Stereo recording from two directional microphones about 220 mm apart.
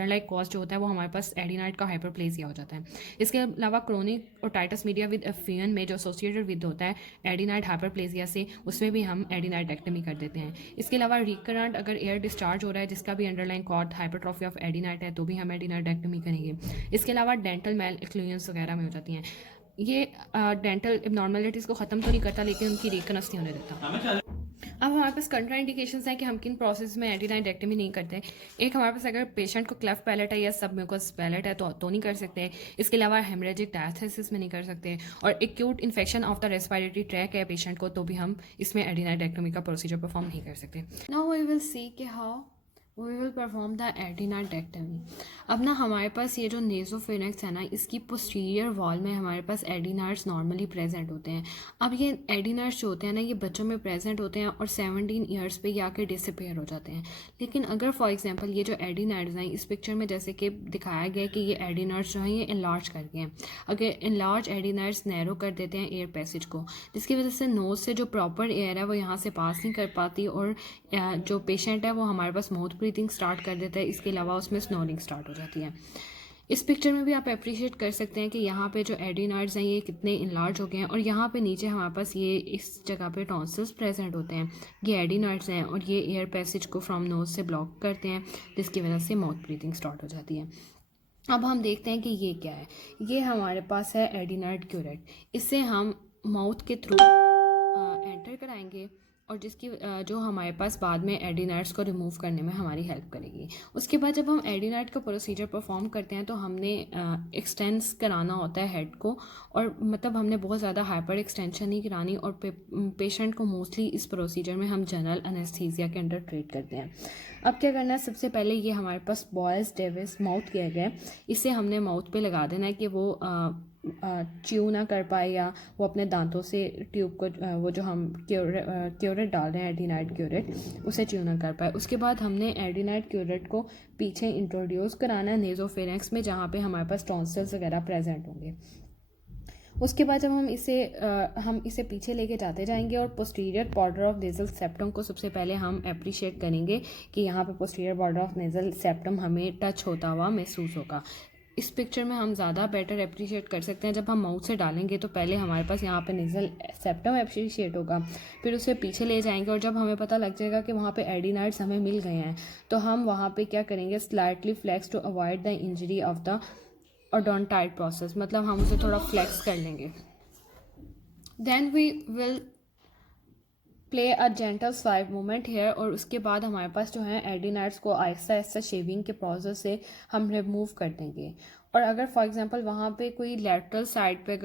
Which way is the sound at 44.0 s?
45° left (ahead or behind).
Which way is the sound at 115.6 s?
20° left (ahead or behind).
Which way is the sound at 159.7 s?
20° left (ahead or behind).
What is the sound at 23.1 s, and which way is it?
A woman's voice, 45° right (ahead or behind).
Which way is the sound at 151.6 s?
45° left (ahead or behind).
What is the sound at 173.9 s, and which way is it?
A woman's voice, 20° left (ahead or behind).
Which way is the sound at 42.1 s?
25° left (ahead or behind).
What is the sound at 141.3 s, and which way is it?
Speech, 35° left (ahead or behind).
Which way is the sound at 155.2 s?
20° left (ahead or behind).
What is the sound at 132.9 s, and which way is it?
Speech, 40° left (ahead or behind).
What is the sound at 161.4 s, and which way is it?
A woman's voice, 15° left (ahead or behind).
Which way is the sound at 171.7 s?
45° left (ahead or behind).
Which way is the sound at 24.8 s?
40° right (ahead or behind).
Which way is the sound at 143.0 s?
30° left (ahead or behind).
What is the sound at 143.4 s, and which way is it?
A woman's voice, 10° left (ahead or behind).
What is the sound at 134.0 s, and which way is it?
A woman's voice, 15° left (ahead or behind).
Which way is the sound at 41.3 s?
45° left (ahead or behind).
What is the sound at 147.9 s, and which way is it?
Speech, 35° left (ahead or behind).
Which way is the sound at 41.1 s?
25° left (ahead or behind).